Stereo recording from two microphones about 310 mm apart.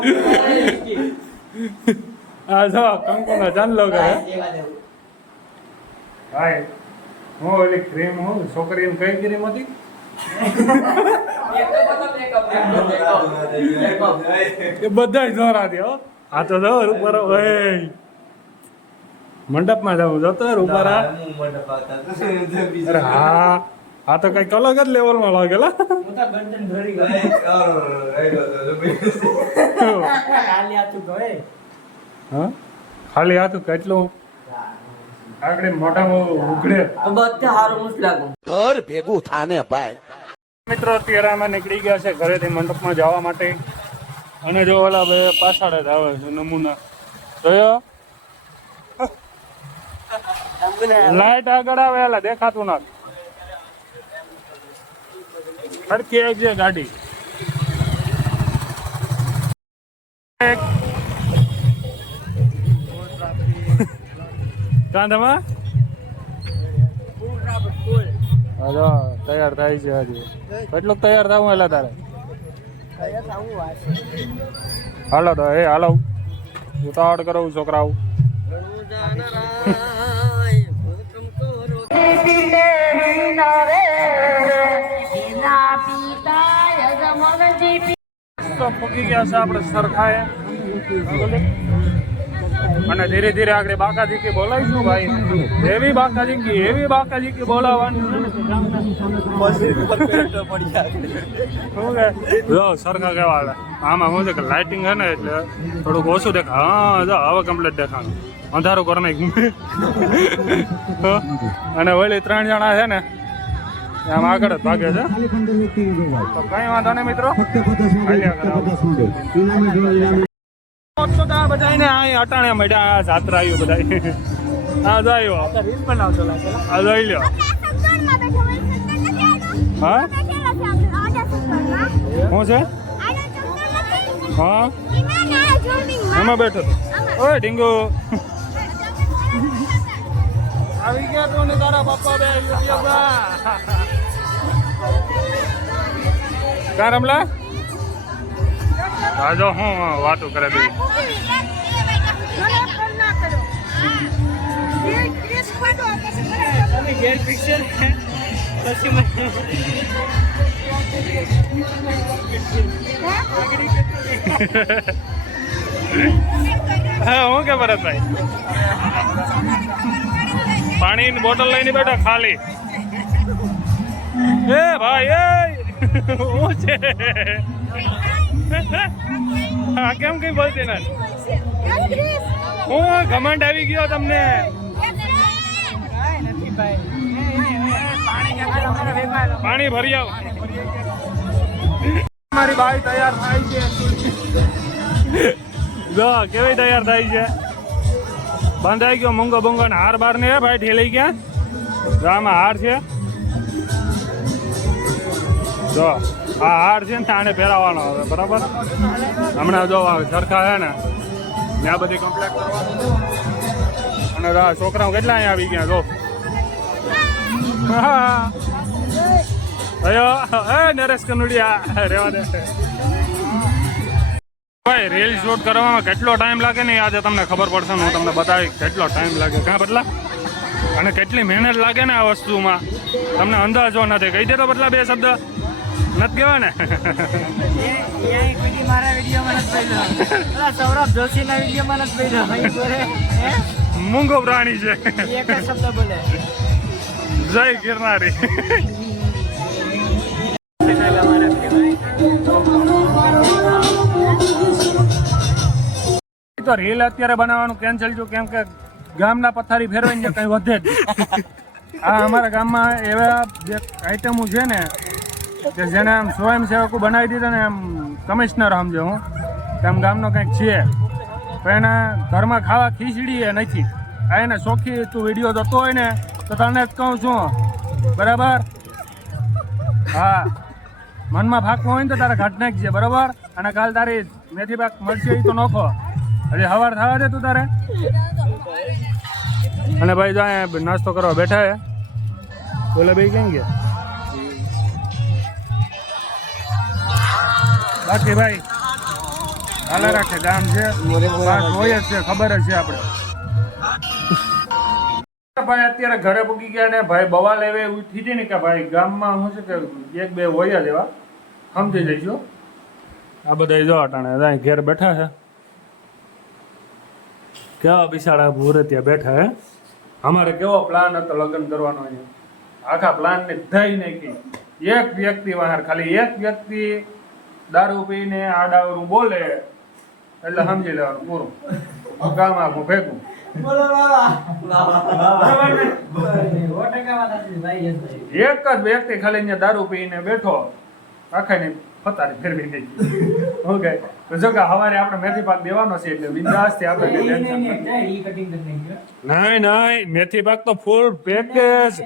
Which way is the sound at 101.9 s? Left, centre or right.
Centre.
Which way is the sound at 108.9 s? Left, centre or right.
Centre.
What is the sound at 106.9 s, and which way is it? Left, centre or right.
Speech, left.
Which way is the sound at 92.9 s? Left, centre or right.
Centre.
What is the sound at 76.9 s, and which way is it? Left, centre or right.
Speech, centre.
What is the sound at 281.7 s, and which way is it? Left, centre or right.
A man's voice, centre.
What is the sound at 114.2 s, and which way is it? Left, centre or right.
Speech, centre.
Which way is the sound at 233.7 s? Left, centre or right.
Left.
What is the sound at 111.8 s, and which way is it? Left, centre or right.
Speech, centre.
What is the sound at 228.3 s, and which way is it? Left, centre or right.
Speech, centre.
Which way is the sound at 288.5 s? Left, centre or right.
Left.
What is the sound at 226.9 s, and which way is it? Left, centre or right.
Speech, centre.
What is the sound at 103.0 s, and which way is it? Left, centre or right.
A man's voice, centre.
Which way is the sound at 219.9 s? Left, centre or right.
Centre.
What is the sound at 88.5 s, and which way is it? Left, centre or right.
Speech, left.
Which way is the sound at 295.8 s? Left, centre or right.
Right.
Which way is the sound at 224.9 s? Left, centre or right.
Centre.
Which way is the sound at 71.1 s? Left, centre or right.
Centre.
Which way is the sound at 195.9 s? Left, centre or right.
Centre.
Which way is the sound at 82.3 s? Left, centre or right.
Centre.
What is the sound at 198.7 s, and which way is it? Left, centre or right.
A man's voice, centre.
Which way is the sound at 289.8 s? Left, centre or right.
Centre.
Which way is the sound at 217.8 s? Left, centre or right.
Centre.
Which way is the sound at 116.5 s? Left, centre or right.
Centre.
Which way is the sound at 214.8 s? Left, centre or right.
Centre.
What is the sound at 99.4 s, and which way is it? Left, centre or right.
A man's voice, centre.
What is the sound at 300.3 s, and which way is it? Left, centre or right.
Speech, centre.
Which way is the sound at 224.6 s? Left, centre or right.
Centre.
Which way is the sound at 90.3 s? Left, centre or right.
Left.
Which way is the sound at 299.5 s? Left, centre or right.
Centre.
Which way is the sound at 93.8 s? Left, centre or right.
Centre.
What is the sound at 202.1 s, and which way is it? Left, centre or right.
A man's voice, centre.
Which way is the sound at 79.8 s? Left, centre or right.
Left.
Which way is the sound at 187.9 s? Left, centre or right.
Right.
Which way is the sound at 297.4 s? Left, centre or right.
Centre.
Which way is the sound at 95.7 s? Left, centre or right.
Centre.